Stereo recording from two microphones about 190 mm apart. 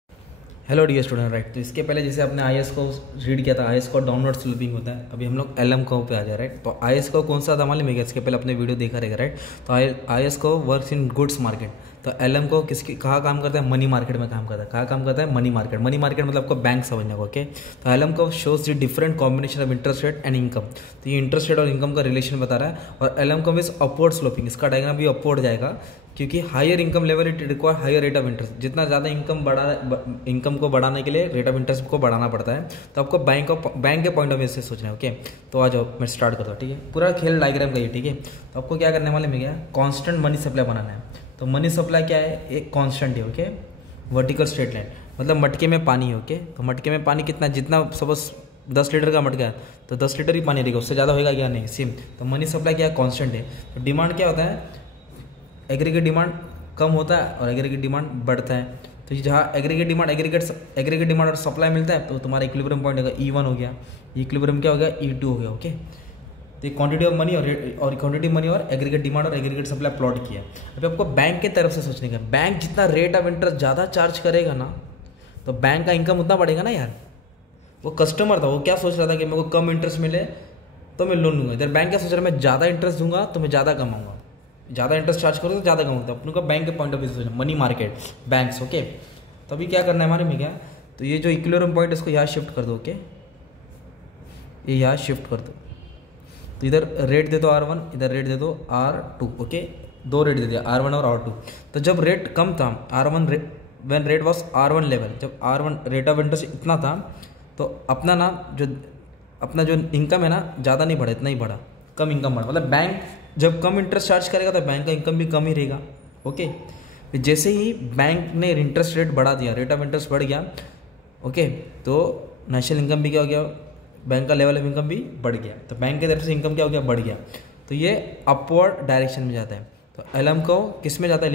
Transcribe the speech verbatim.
Hello dear student, right. तो इसके पहले जैसे आपने आई एस को रीड किया था, आई एस को डाउनवर्ड स्लोपिंग होता है। अभी हम लोग एल एम कर्व पे आ जाए, राइट। तो आई एस को कौन सा था मालूम है? इसके पहले अपने वीडियो देखा रहेगा, राइट। तो आई एस को वर्क्स इन गुड्स मार्केट। तो एल एम को किसकी कहाँ काम करता है? मनी मार्केट में काम करता है। कहाँ काम करता है? Money market. मनी मार्केट मतलब आपको बैंक समझने को, ओके। तो एल एम को shows the different combination of interest rate and income. तो ये इंटरेस्ट रेट और इनकम का रिलेशन बता रहा है। और एल एम को मीन्स अपवर्ड स्लोपिंग। इसका डायग्राम भी अपवर्ड जाएगा क्योंकि higher income level it require higher rate of interest. जितना ज़्यादा इनकम बढ़ा इनकम को बढ़ाने के लिए रेट ऑफ इंटरेस्ट को बढ़ाना पड़ता है। तो आपको बैंक ऑफ बैंक के पॉइंट ऑफ व्यू से सोचना है, ओके। तो आ जाओ, मैं स्टार्ट करता हूँ, ठीक है। पूरा खेल डायग्राम का ही, ठीक है। तो आपको क्या करने वाले में क्या कांस्टेंट मनी सप्लाई बनाना है। तो मनी सप्लाई क्या है? एक कांस्टेंट है, ओके। वर्टिकल स्ट्रेट लाइन मतलब मटके में पानी है, ओके। तो मटके में पानी कितना, जितना सपोज दस लीटर का मटका है तो दस लीटर ही पानी रहेगा, उससे ज़्यादा होगा क्या? नहीं, सेम। तो मनी सप्लाई क्या है? कांस्टेंट है। तो डिमांड क्या होता है? एग्रीगेट डिमांड कम होता है और एग्रीगेट डिमांड बढ़ता है। तो जहाँ aggregate demand aggregate aggregate demand और सप्लाई मिलता है तो तुम्हारा इक्विलिब्रियम पॉइंट होगा ई वन हो गया, इक्विलिब्रियम क्या हो गया? ई टू हो गया, ओके। तो क्वांटिटी ऑफ मनी और और क्वांटिटी मनी और एग्रीगेट डिमांड और एग्रीगेट सप्लाई प्लॉट किया। अभी आपको बैंक के तरफ से सोचने का, बैंक जितना रेट ऑफ इंटरेस्ट ज़्यादा चार्ज करेगा ना तो बैंक का इनकम उतना बढ़ेगा ना यार। वो कस्टमर था, वो क्या सोच रहा था कि मेरे को कम इंटरेस्ट मिले तो मैं लोन लूँगा। इधर बैंक क्या सोच रहा है? मैं ज़्यादा इंटरेस्ट दूंगा तो मैं ज़्यादा कमाऊँगा, ज़्यादा इंटरेस्ट चार्ज करो तो ज़्यादा कम होता है। अपने को बैंक के पॉइंट ऑफ व्यू से मनी मार्केट बैंक्स, ओके। तो अभी क्या करना है हमारे में क्या? तो ये जो इक्विलिब्रियम पॉइंट इसको यहाँ शिफ्ट कर दो, ओके। ये यहाँ शिफ्ट कर दो। तो इधर रेट दे दो आर वन, इधर रेट दे दो आर टू, ओके। दो रेट दे दिया, आर वन और आर टू। तो जब रेट कम था, are one when rate was are one level, जब are one rate of interest इतना था तो अपना ना जो अपना जो इनकम है ना ज़्यादा नहीं बढ़ा, इतना ही बढ़ा, कम इनकम बढ़ा। मतलब बैंक जब कम इंटरेस्ट चार्ज करेगा तो बैंक का इनकम भी कम ही रहेगा, ओके। जैसे ही बैंक ने इंटरेस्ट रेट बढ़ा दिया, रेट ऑफ इंटरेस्ट बढ़ गया, ओके, तो नेशनल इनकम भी क्या हो गया? बैंक का लेवल ऑफ इनकम भी बढ़ गया। तो बैंक की तरफ से इनकम क्या हो गया? बढ़ गया। तो ये अपवर्ड डायरेक्शन में जाता है। तो एल एम को किस में जाता है?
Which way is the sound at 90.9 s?
60° left (ahead or behind).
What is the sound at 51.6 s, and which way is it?
A man's voice, 50° left (ahead or behind).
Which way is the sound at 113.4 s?
50° left (ahead or behind).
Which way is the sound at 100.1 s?
25° left (ahead or behind).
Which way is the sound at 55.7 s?
60° left (ahead or behind).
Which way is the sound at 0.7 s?
55° left (ahead or behind).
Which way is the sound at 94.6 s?
60° left (ahead or behind).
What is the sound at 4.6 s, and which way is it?
A man's voice, 40° left (ahead or behind).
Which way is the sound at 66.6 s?
40° left (ahead or behind).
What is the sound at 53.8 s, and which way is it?
A man's voice, 40° left (ahead or behind).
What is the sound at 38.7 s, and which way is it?
A man's voice, 55° left (ahead or behind).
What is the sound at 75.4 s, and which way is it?
A man's voice, 65° left (ahead or behind).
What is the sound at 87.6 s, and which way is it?
A man's voice, 35° left (ahead or behind).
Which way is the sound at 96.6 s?
60° left (ahead or behind).